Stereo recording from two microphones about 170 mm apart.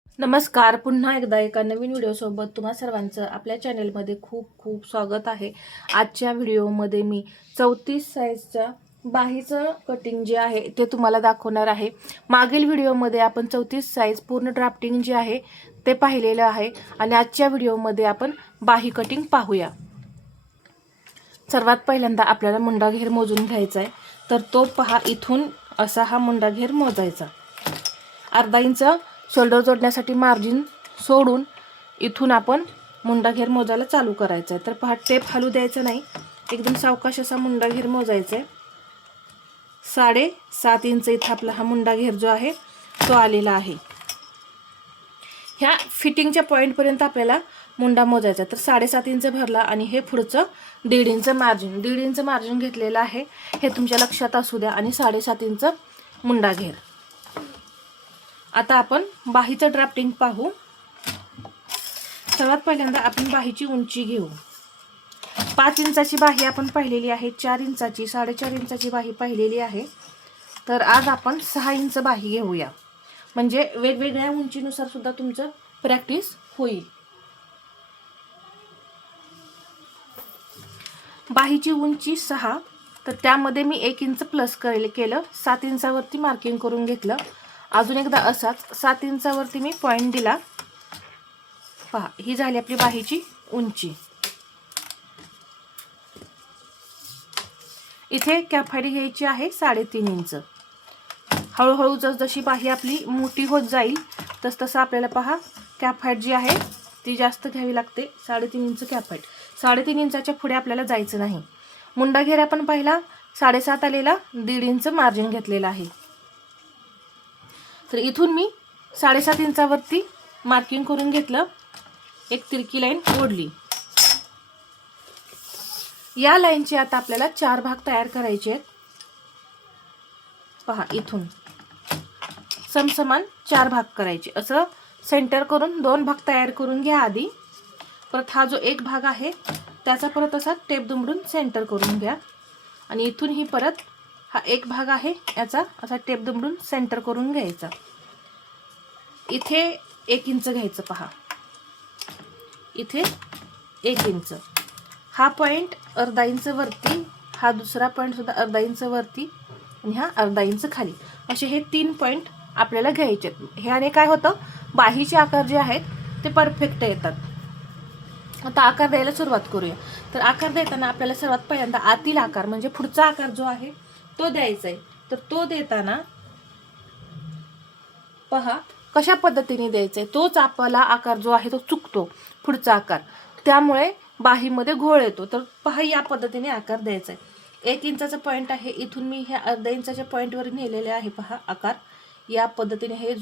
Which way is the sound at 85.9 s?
25° right (ahead or behind).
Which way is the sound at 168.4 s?
20° right (ahead or behind).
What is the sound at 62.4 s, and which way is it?
Speech, 40° right (ahead or behind).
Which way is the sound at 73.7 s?
30° right (ahead or behind).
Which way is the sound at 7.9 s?
35° right (ahead or behind).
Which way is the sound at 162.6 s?
15° right (ahead or behind).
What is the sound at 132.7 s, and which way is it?
A woman's voice, 25° right (ahead or behind).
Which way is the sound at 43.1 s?
35° right (ahead or behind).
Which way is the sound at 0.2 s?
15° right (ahead or behind).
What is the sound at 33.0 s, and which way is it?
A woman's voice, 25° right (ahead or behind).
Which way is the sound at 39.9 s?
45° right (ahead or behind).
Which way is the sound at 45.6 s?
45° right (ahead or behind).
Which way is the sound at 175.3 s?
35° right (ahead or behind).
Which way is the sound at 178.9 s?
20° right (ahead or behind).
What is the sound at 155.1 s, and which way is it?
A woman's voice, 20° right (ahead or behind).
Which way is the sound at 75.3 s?
35° right (ahead or behind).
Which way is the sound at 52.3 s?
Centre (ahead or behind).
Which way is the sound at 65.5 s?
30° right (ahead or behind).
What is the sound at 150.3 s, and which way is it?
A woman's voice, 25° right (ahead or behind).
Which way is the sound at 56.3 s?
10° right (ahead or behind).